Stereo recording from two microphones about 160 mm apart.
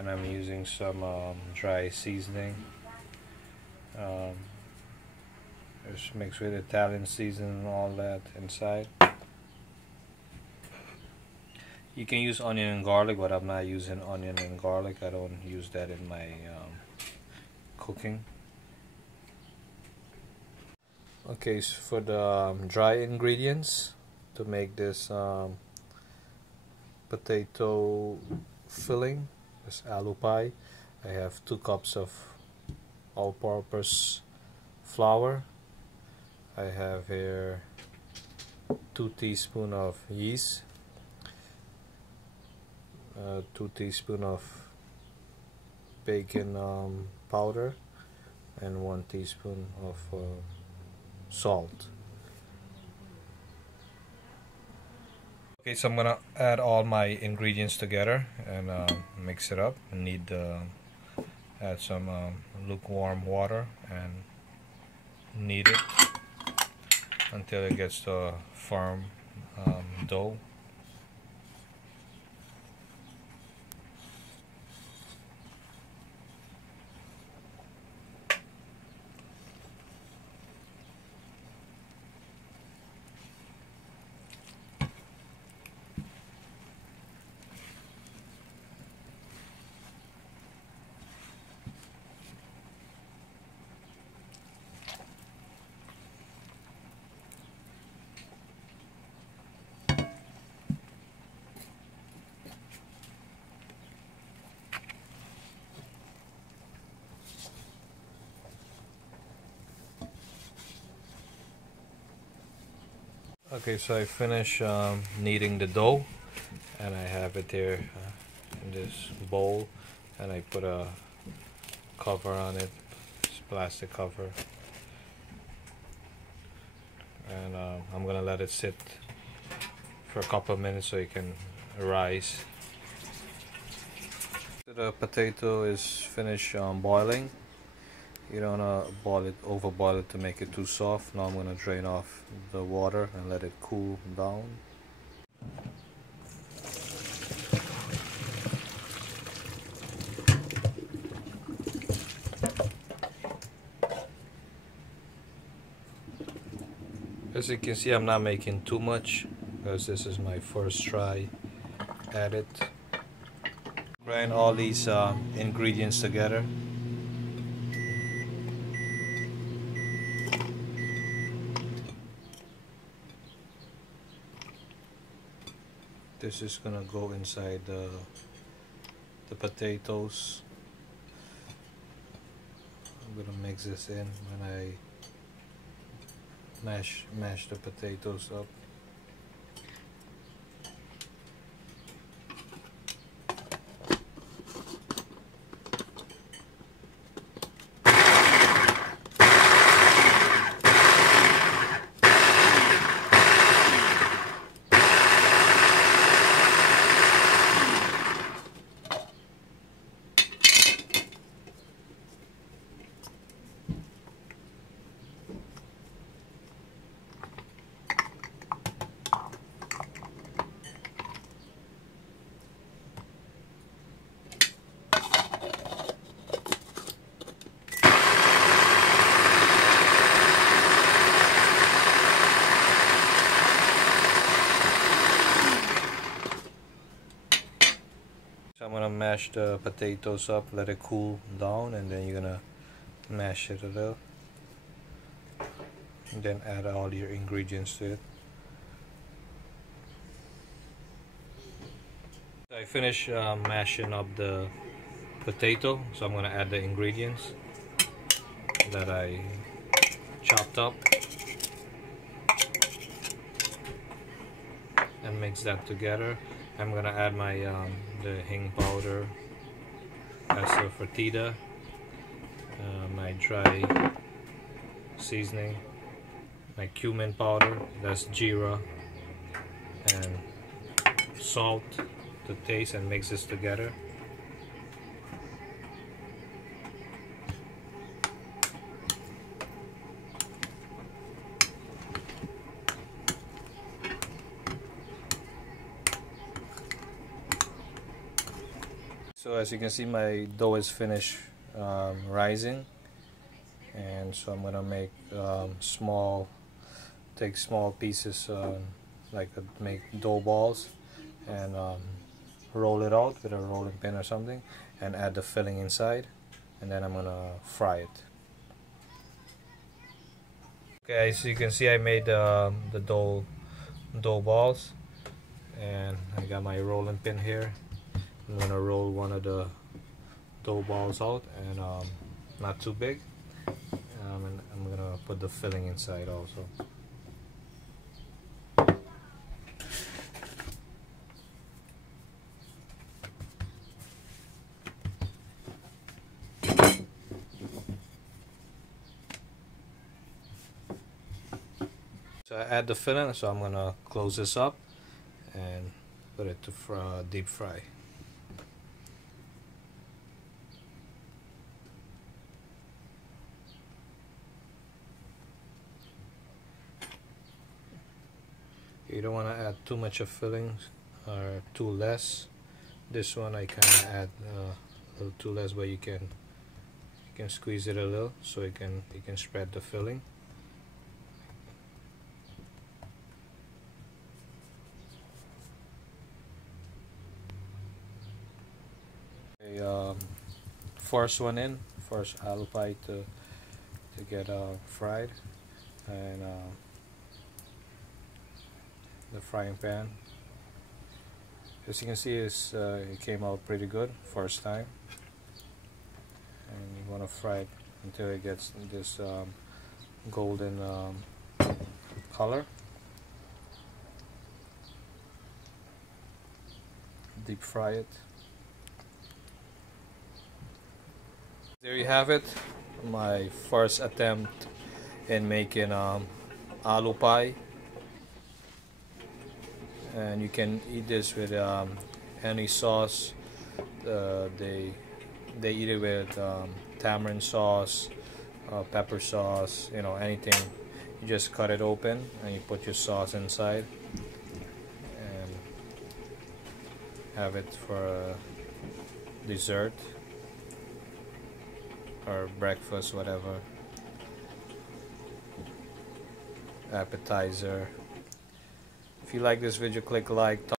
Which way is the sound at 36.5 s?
20° right (ahead or behind).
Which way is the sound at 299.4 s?
10° right (ahead or behind).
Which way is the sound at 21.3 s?
15° right (ahead or behind).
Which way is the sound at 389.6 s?
10° right (ahead or behind).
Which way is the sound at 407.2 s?
10° right (ahead or behind).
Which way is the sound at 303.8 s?
15° right (ahead or behind).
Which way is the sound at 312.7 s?
5° right (ahead or behind).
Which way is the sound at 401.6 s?
15° right (ahead or behind).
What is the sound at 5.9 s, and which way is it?
Speech, centre (ahead or behind).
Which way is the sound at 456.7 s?
10° right (ahead or behind).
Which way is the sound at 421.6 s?
15° right (ahead or behind).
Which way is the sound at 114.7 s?
Centre (ahead or behind).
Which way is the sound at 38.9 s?
20° right (ahead or behind).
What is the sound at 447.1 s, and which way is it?
Speech, 15° right (ahead or behind).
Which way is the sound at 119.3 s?
Centre (ahead or behind).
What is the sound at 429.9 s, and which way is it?
Speech, 10° right (ahead or behind).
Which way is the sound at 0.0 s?
5° right (ahead or behind).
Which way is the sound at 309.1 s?
15° right (ahead or behind).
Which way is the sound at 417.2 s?
15° right (ahead or behind).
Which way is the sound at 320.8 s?
5° right (ahead or behind).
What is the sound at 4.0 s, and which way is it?
Speech, 5° right (ahead or behind).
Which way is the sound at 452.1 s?
15° right (ahead or behind).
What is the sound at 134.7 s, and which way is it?
Speech, 10° right (ahead or behind).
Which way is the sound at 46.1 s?
15° right (ahead or behind).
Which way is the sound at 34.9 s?
15° right (ahead or behind).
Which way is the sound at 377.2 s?
5° right (ahead or behind).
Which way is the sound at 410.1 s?
15° right (ahead or behind).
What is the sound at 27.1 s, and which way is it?
Speech, 20° right (ahead or behind).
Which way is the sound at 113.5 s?
10° right (ahead or behind).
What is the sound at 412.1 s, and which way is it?
Speech, 15° right (ahead or behind).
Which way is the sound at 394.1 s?
15° right (ahead or behind).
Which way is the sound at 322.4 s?
5° right (ahead or behind).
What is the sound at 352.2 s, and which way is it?
Speech, 5° right (ahead or behind).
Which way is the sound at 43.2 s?
15° right (ahead or behind).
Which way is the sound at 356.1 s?
5° right (ahead or behind).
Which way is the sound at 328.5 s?
15° right (ahead or behind).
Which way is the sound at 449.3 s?
15° right (ahead or behind).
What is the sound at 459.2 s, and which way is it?
Speech, 10° right (ahead or behind).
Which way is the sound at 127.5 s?
5° right (ahead or behind).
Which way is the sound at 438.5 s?
15° right (ahead or behind).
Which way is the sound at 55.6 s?
5° left (ahead or behind).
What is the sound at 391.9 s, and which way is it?
Speech, 10° right (ahead or behind).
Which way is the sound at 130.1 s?
5° right (ahead or behind).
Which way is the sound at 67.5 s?
Centre (ahead or behind).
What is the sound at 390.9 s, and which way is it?
Speech, 10° right (ahead or behind).